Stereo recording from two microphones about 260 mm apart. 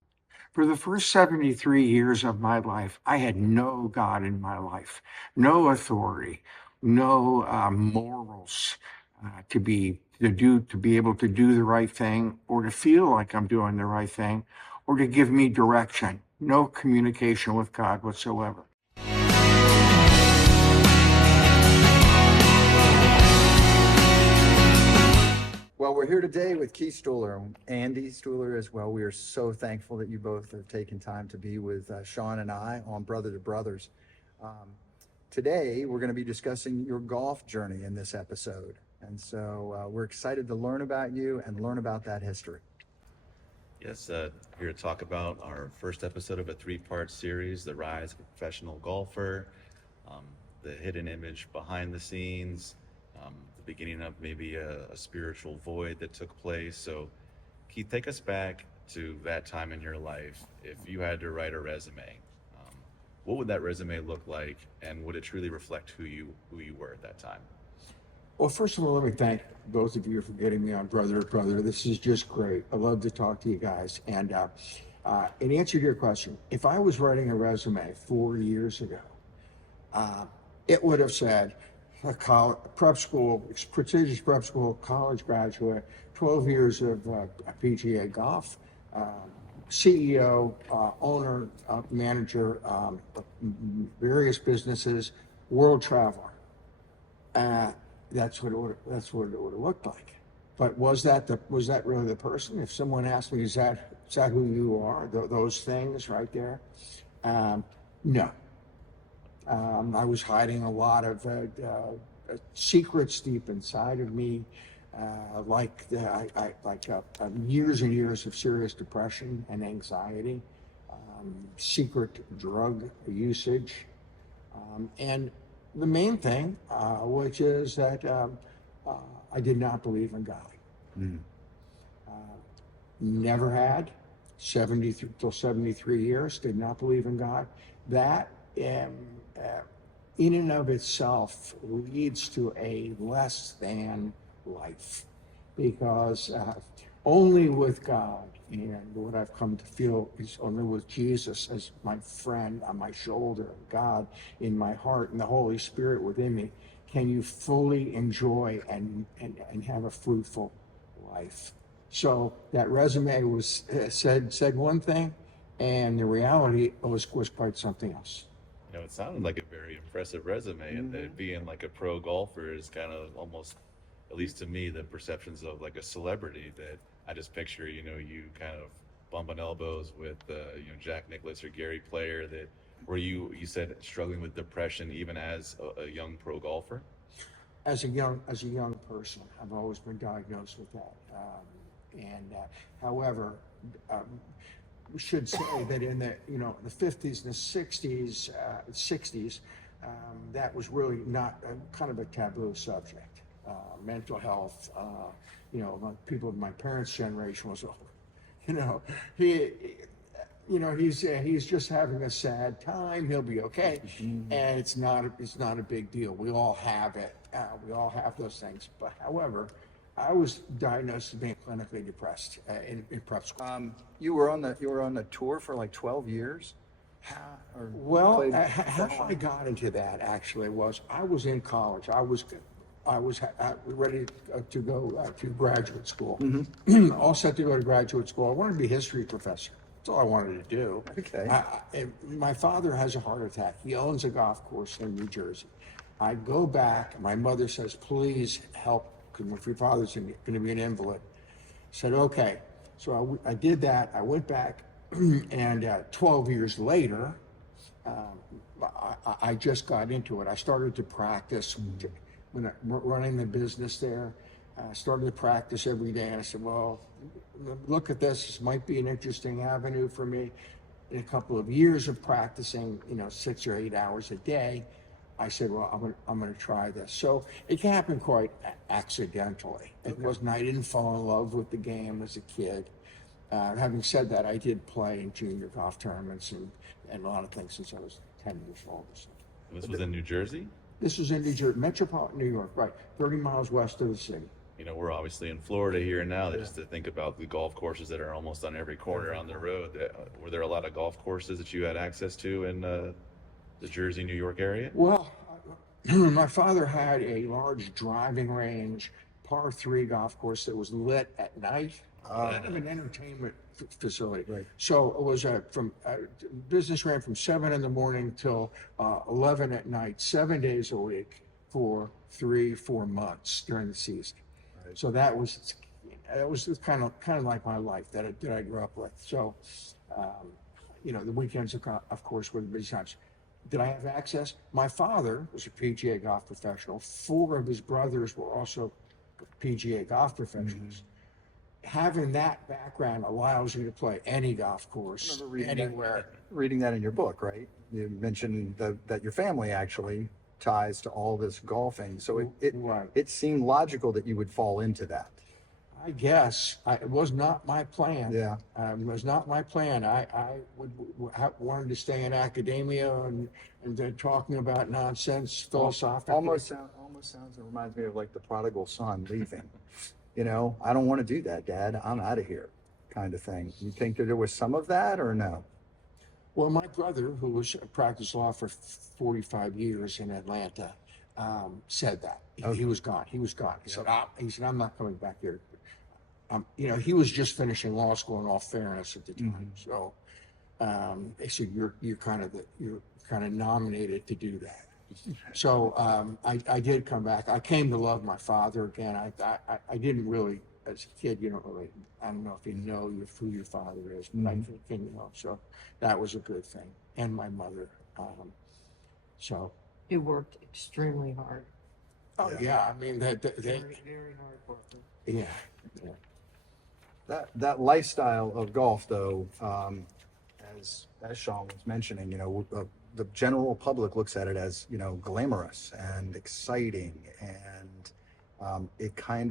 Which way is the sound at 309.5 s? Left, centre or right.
Left.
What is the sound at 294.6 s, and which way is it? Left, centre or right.
Speech, centre.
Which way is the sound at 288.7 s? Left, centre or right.
Left.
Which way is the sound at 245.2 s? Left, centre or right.
Left.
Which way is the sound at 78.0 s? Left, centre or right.
Left.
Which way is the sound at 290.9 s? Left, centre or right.
Left.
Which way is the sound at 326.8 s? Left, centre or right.
Left.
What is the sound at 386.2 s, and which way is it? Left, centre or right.
Speech, left.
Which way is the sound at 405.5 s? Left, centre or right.
Left.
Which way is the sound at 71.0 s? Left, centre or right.
Left.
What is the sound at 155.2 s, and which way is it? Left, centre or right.
Speech, left.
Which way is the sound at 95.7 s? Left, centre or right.
Left.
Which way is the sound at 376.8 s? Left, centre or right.
Left.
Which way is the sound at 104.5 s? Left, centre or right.
Left.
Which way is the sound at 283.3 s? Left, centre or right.
Left.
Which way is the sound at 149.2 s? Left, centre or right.
Left.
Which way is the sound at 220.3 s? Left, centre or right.
Left.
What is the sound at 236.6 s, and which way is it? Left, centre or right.
Speech, left.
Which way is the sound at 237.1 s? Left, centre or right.
Left.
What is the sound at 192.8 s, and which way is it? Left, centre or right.
Speech, left.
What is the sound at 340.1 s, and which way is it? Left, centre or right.
Speech, left.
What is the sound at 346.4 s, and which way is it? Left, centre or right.
Speech, centre.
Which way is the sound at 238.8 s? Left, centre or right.
Left.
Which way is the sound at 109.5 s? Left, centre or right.
Left.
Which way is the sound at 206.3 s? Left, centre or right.
Left.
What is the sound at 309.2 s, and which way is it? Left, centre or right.
Speech, left.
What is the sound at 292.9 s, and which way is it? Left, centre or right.
A man's voice, left.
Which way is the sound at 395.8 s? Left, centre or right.
Left.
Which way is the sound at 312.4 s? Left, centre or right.
Left.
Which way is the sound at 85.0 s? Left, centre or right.
Left.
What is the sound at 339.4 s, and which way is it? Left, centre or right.
Speech, left.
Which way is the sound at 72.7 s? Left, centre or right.
Left.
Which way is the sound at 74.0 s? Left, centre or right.
Left.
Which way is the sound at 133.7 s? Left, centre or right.
Left.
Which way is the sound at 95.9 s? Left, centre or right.
Left.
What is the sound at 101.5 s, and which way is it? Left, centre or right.
A man's voice, left.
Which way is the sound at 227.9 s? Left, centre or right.
Left.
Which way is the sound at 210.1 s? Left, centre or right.
Left.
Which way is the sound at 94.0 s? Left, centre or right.
Left.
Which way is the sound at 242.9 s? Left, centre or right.
Left.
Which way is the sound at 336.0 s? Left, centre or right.
Left.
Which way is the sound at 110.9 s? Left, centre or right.
Left.